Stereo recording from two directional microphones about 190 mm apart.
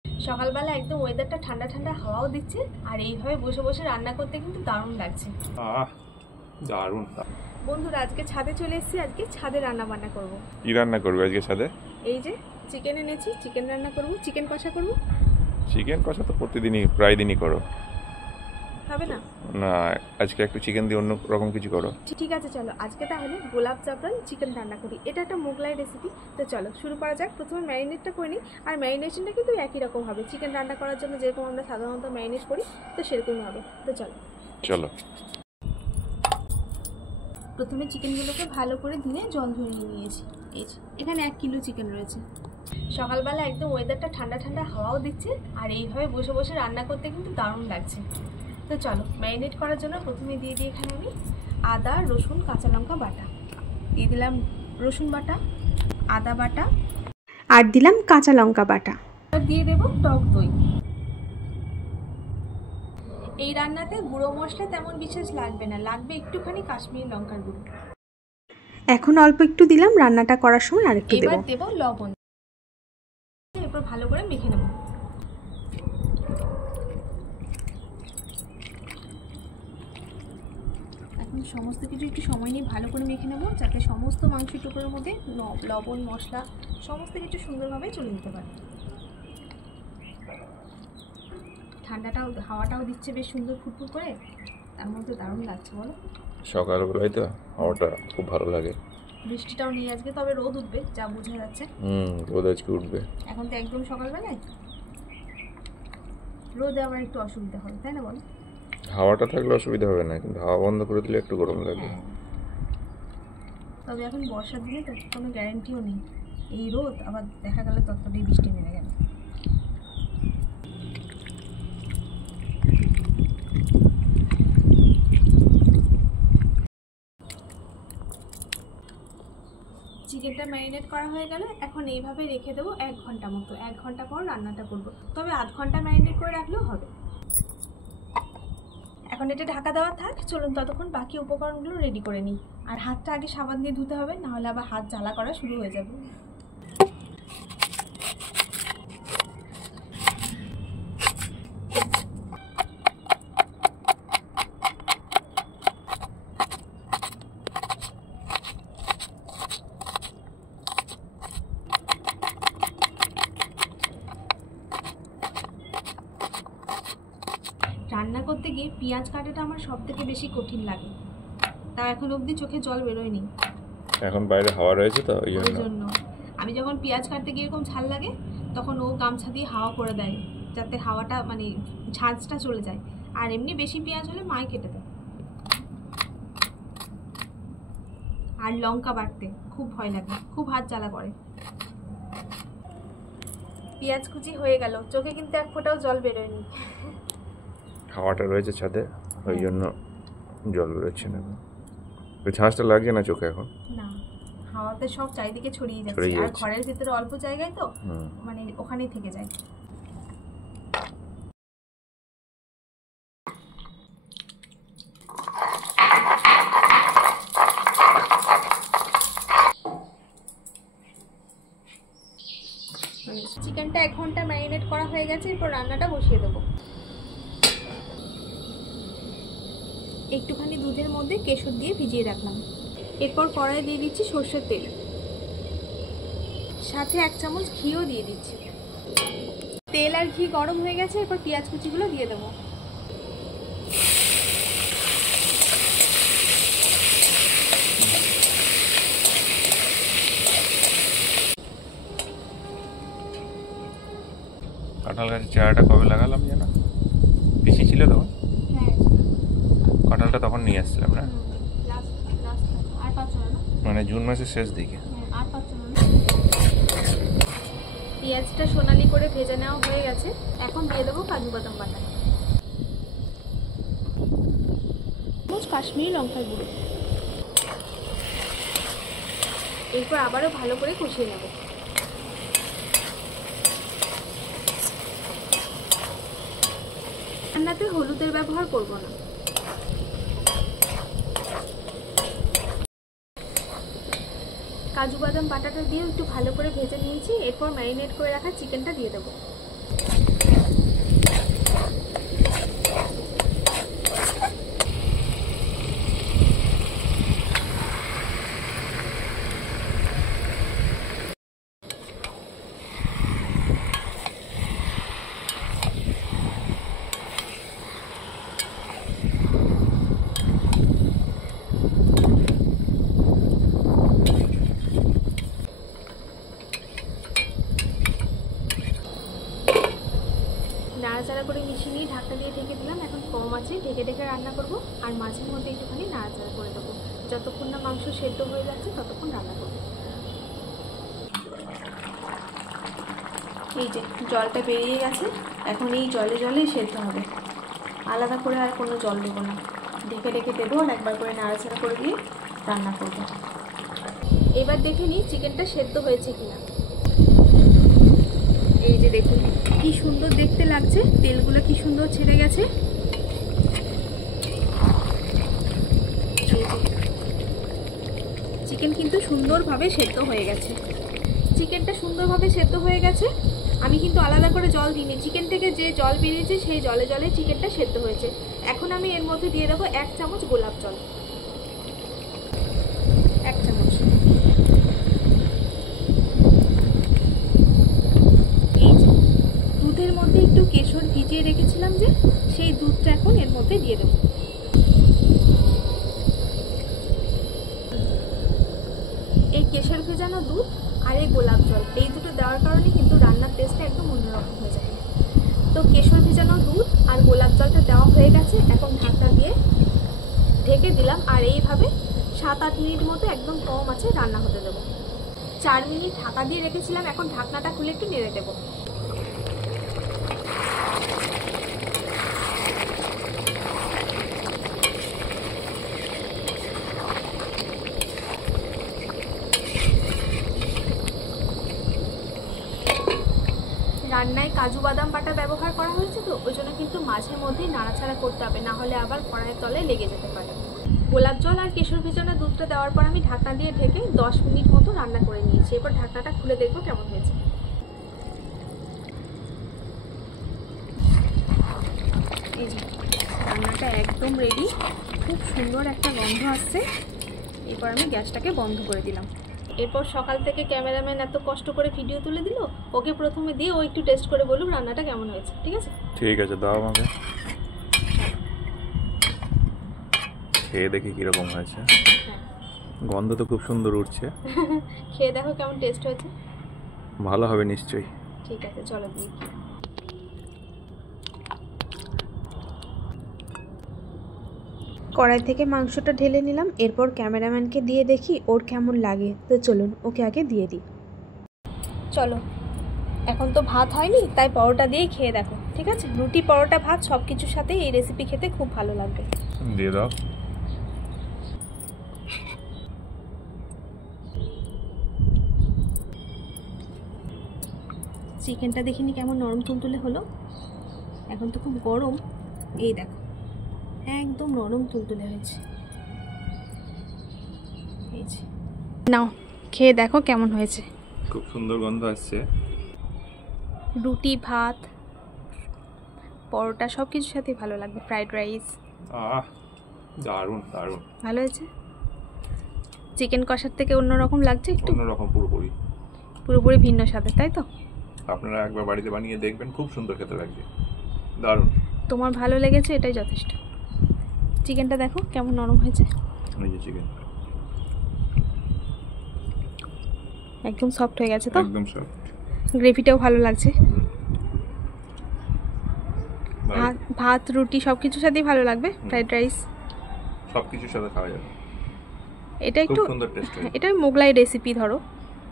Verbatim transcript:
সকালবেলা একদম ওয়েদারটা ঠান্ডা ঠান্ডা হাওয়াও দিচ্ছে, আর এইভাবে বসে বসে রান্না করতে কিন্তু দারুণ লাগছে। দারুণ। বন্ধুরা আজকে ছাদে চলে এসেছি, আজকে ছাদে রান্না বান্না করব। কি রান্না করবে আজকে ছাদে? এই যে চিকেন এনেছি, চিকেন রান্না করব, চিকেন কষা করব। চিকেন কষা তো প্রতিদিনই প্রায় দিনই করো। হবে না? না, আজকে একটু চিকেন দিয়ে অন্য রকম কিছু করো। ঠিক আছে চলো, আজকে তাহলে গোলাপ জাফরান চিকেন রান্না করি। এটা একটা মোগলাই রেসিপি, তো চলো শুরু করা যাক। প্রথমে ম্যারিনেটটা করে নিই, আর ম্যারিনেশনটা কিন্তু একই রকম হবে, চিকেন রান্না করার জন্য যেরকম আমরা সাধারণত ম্যারিনেট করি তো সেরকমই হবে। তো চলো চলো প্রথমে চিকেনগুলোকে ভালো করে ধুয়ে জল ঝরিয়ে নিয়েছি। এই যে এখানে এক কিলো চিকেন রয়েছে। সকালবেলা একদম ওয়েদারটা ঠান্ডা ঠান্ডা হাওয়াও দিচ্ছে, আর এইভাবে বসে বসে রান্না করতে কিন্তু দারুণ লাগছে। তো চলো ম্যারিনেট করার জন্য প্রথমে দিয়ে দিই এখানে আমি আদা রসুন কাঁচা লঙ্কা বাটা, দিয়ে দিলাম রসুন বাটা, আদা বাটা, আর দিলাম কাঁচা লঙ্কা বাটা, আর দিয়ে দেবো টক দই। এই রান্নাতে গুঁড়ো মশলা তেমন বিশেষ লাগবে না, লাগবে একটুখানি কাশ্মীরি লঙ্কার গুঁড়ো। এখন অল্প একটু দিলাম, রান্নাটা করার সময় আর একটু দেব। এবার দেব লবণ, এরপর ভালো করে মেখে নেব। এখন সমস্ত কিছু একটু সময় নিয়ে ভালো করে মেখে নেব, যাতে সমস্ত মাংস টুকরোর মধ্যে লবণ মশলা সমস্ত কিছু সুন্দরভাবে চলে যেতে পারে। ঠান্ডাটাও হাওয়াটাও দিচ্ছে বেশ সুন্দর ফুটফুট করে, তার মধ্যে দারুণ লাগছে বলো। সকালবেলায় তো হাওয়াটা খুব ভালো লাগে। বৃষ্টিটাও নেই আজকে, তবে রোদ উঠবে যা বোঝা যাচ্ছে। হুম, রোদ আজকে উঠবে। এখন তো একদম সকালবেলায় রোদে আমার একটু অসুবিধা হবে, তাই না বলো? হাওয়াটা থাকলে অসুবিধা হবে না, কিন্তু হাওয়া বন্ধ করে দিলে একটু গরম লাগবে। তবে এখন বর্ষার দিনে তো কোনো গ্যারান্টিও নেই, এই রোদ আবার দেখা গেল ততটাই বৃষ্টি নেমে গেল। চিকেনটা ম্যারিনেট করা হয়ে গেল, এখন এইভাবে রেখে দেবো এক ঘন্টা মতো। এক ঘন্টা পর রান্নাটা করব, তবে আধ ঘন্টা ম্যারিনেট করে রাখলেও হবে। এখন এটা ঢাকা দেওয়া থাক, চলুন ততক্ষণ বাকি উপকরণগুলো রেডি করে নিই। আর হাতটা আগে সাবান দিয়ে ধুতে হবে, নাহলে আবার হাত জ্বালা করা শুরু হয়ে যাবে। রান্না করতে গিয়ে পেঁয়াজ কাটাটা আমার সব থেকে বেশি কঠিন লাগে, তা এখন অবধি চোখে জল বেরোয়নি। এখন বাইরে হাওয়া রয়েছে তো এই জন্য আমি যখন পেঁয়াজ কাটতে গিয়ে এরকম ঝাল লাগে, তখন ও গামছা দিয়ে হাওয়া করে দেয়, যাতে হাওয়াটা মানে ঝাঁঝটা চলে যায়। আর এমনি বেশি পেঁয়াজ হলে মাই কেটে দেয়। আর লঙ্কা বাটতে খুব ভয় লাগে, খুব হাত জ্বালা করে। পেঁয়াজ কুচি হয়ে গেল, চোখে কিন্তু এক ফোঁটাও জল বেরোয়নি। হাওয়াটা রয়েছে ছাদে, ওই জন্য জল বেরোচ্ছে না। ঝাঁঝটা লাগছে না চোখে এখন? না, হাওয়াতে সব চারিদিকে ছড়িয়ে যাচ্ছে, আর ঘরের ভিতরে অল্প জায়গায় তো মানে ওখানেই থেকে যায়। চিকেনটা এক ঘন্টা ম্যারিনেট করা হয়ে গেছে, এরপর রান্নাটা বসিয়ে দেবো। একটুখানি দুধের মধ্যে কেশর দিয়ে ভিজিয়ে রাখলাম। এরপর কড়াই দিয়ে দিচ্ছি সর্ষের তেল, সাথে এক চামচ ঘিও দিয়ে দিচ্ছি। তেল আর ঘি গরম হয়ে গেছে, এরপর পেঁয়াজ কুচিগুলো দিয়ে দেবো। কাঁঠাল গাছের চারাটা কবে লাগালাম জানো? বেশি ছিল তখন? কাঁঠালটা তখন নিয়ে আসছিলাম না, মানে জুন মাসের শেষ দিকে। পেঁয়াজটা সোনালি করে ভেজে নেওয়া হয়ে গেছে, এখন দিয়ে দেবো কাজু বাদাম বাটা, কাশ্মীরি লঙ্কার গুঁড়ো। এরপর আবারও ভালো করে কষিয়ে নেব। রান্নাতে হলুদের ব্যবহার করব না। কাজু বাদাম বাটাটা দিয়ে একটু ভালো করে ভেজে নিয়েছি। এরপর ম্যারিনেট করে রাখা চিকেনটা দিয়ে দেবো। নাড়াচাড়া করে মিশিয়ে নিয়ে ঢাকনা দিয়ে ঢেকে দিলাম। এখন কম আছে ঢেকে ঢেকে রান্না করব, আর মাঝে মধ্যে একটুখানি নাড়াচাড়া করে দেবো। যতক্ষণ না মাংস সেদ্ধ হয়ে যাচ্ছে ততক্ষণ রান্না করব। এই যে জলটা বেরিয়ে গেছে, এখন এই জলে জলেই সেদ্ধ হবে, আলাদা করে আর কোনো জল দেবো না। ঢেকে ঢেকে দেবো আর একবার করে নাড়াচাড়া করে দিয়ে রান্না করব। এবার দেখে নিই চিকেনটা সেদ্ধ হয়েছে কিনা। এই যে দেখুন কি সুন্দর দেখতে লাগছে, তেলগুলো কি সুন্দর ছেড়ে গেছে। চিকেন কিন্তু সুন্দরভাবে সেদ্ধ হয়ে গেছে। চিকেনটা সুন্দরভাবে সেদ্ধ হয়ে গেছে। আমি কিন্তু আলাদা করে জল দিইনি, চিকেন থেকে যে জল বেরিয়েছে সেই জলে জলে চিকেনটা সেদ্ধ হয়েছে। এখন আমি এর মধ্যে দিয়ে দেবো এক চামচ গোলাপ জল, এক চামচ। দুধের মধ্যে একটু কেশর ভিজিয়ে রেখেছিলাম যে, সেই দুধটা এখন এর মধ্যে দিয়ে দেবো। এই কেশর ভেজানো দুধ আর এই গোলাপ জল, এই দুটো দেওয়ার কারণে কিন্তু রান্নার টেস্টটা একদম অন্যরকম হয়ে যাবে। তো কেশর ভেজানো দুধ আর গোলাপ জলটা দেওয়া হয়ে গেছে। এখন ঢাকনা দিয়ে ঢেকে দিলাম, আর এইভাবে সাত আট মিনিট মতো একদম কম আছে রান্না হতে দেবো। চার মিনিট ঢাকা দিয়ে রেখেছিলাম, এখন ঢাকনাটা খুলে একটু নেড়ে দেবো। রান্নায় কাজু বাদাম বাটা ব্যবহার করা হয়েছে, তো ওই জন্য কিন্তু মাঝে মধ্যেই নাড়াচাড়া করতে হবে, না হলে আবার কড়াইয়ের তলায় লেগে যেতে পারে। গোলাপ জল আর কেশর ভেজানো দুধটা দেওয়ার পর আমি ঢাকনা দিয়ে ঢেকে দশ মিনিট মতো রান্না করে নিয়েছি। এবার ঢাকনাটা খুলে দেখবো কেমন হয়েছে। এই যে রান্নাটা একদম রেডি, খুব সুন্দর একটা গন্ধ আসছে। এরপর আমি গ্যাসটাকে বন্ধ করে দিলাম। এরপর সকাল থেকে ক্যামেরাম্যান এত কষ্ট করে ভিডিও তুলে দিল, ওকে প্রথমে দিয়ে ও একটু টেস্ট করে বলুক রান্নাটা কেমন হয়েছে। ঠিক আছে? ঠিক আছে, দাও আমাকে খেয়ে দেখি কিরকম হয়েছে। গন্ধ তো খুব সুন্দর উঠছে। খেয়ে দেখো কেমন টেস্ট হয়েছে। ভালো হবে নিশ্চয়ই। ঠিক আছে, চলো দিই। কড়াই থেকে মাংসটা ঢেলে নিলাম। এরপর ক্যামেরাম্যানকে দিয়ে দেখি ওর কেমন লাগে। তো চলুন ওকে আগে দিয়ে দিই। চলো, এখন তো ভাত হয়নি, তাই পরোটা দিয়েই খেয়ে দেখো। ঠিক আছে? রুটি পরোটা ভাত সব কিছুর সাথে এই রেসিপি খেতে খুব ভালো লাগবে। দিয়ে দাও। চিকেনটা দেখিনি কেমন নরম তুলতুলে হলো। এখন তো খুব গরম, এই দেখো একদম নরম তুলতুলে হয়েছে। এই যে নাও খেয়ে দেখো কেমন হয়েছে। খুব সুন্দর গন্ধ আসছে। রুটি ভাত পরোটা সব কিছুর সাথে ভালো লাগবে। ফ্রাইড রাইস, আহ দারুণ দারুণ ভালো হয়েছে। চিকেন কষার থেকে অন্যরকম লাগছে, একটু অন্যরকম, পুরোপুরি পুরোপুরি ভিন্ন স্বাদের, তাই তো? আপনারা একবার বাড়িতে বানিয়ে দেখবেন, খুব সুন্দর খেতে লাগবে, দারুণ। তোমার ভালো লেগেছে, এটাই যথেষ্ট। চিকেনটা দেখো কেমন নরম হয়েছে। এই যে চিকেন একদম সফট হয়ে গেছে, তো একদম সফট। গ্রেভিটাও ভালো লাগছে। ভাত ভাত রুটি সব কিছুর সাথেই ভালো লাগবে। ফ্রাইড রাইস সব কিছুর সাথে খাওয়া যাবে। এটা একটু সুন্দর টেস্ট হয়। এটা মোগলাই রেসিপি ধরো।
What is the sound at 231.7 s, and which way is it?
A woman's voice, 65° left (ahead or behind).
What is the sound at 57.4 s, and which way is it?
A woman's voice, 15° right (ahead or behind).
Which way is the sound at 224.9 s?
20° left (ahead or behind).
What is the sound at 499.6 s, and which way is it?
Speech, 15° right (ahead or behind).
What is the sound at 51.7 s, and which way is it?
A woman's voice, 25° left (ahead or behind).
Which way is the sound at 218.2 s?
10° right (ahead or behind).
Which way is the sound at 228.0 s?
60° left (ahead or behind).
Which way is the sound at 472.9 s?
10° left (ahead or behind).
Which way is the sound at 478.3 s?
25° left (ahead or behind).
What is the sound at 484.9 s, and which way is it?
A woman's voice, 15° right (ahead or behind).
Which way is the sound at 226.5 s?
Centre (ahead or behind).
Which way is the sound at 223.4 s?
20° left (ahead or behind).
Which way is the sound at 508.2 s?
35° left (ahead or behind).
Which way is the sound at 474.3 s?
30° left (ahead or behind).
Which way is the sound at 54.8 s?
60° left (ahead or behind).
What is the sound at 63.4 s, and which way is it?
A woman's voice, 25° left (ahead or behind).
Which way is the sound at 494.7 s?
30° left (ahead or behind).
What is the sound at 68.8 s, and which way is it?
A woman's voice, 15° right (ahead or behind).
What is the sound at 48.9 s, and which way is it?
A woman's voice, 20° left (ahead or behind).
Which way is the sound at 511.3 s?
40° left (ahead or behind).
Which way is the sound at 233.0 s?
30° left (ahead or behind).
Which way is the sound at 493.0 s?
20° left (ahead or behind).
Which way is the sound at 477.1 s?
5° left (ahead or behind).